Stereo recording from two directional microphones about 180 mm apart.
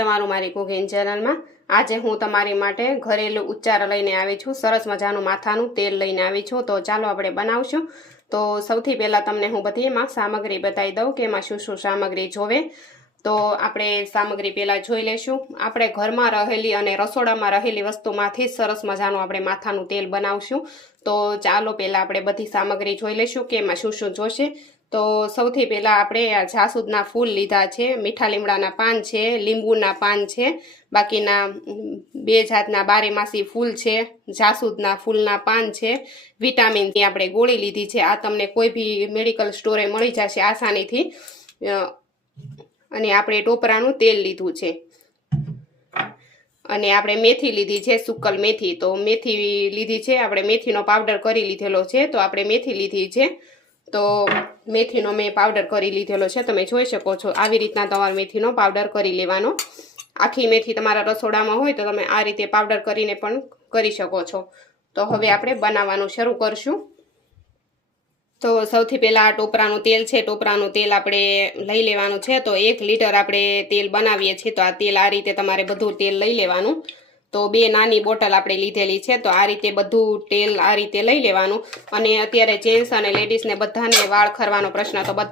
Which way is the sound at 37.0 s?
30° left (ahead or behind).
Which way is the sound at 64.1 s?
25° left (ahead or behind).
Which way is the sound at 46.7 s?
30° left (ahead or behind).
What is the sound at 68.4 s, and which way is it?
Speech, 30° left (ahead or behind).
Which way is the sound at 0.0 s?
20° left (ahead or behind).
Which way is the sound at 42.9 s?
30° left (ahead or behind).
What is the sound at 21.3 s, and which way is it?
A woman's voice, 25° left (ahead or behind).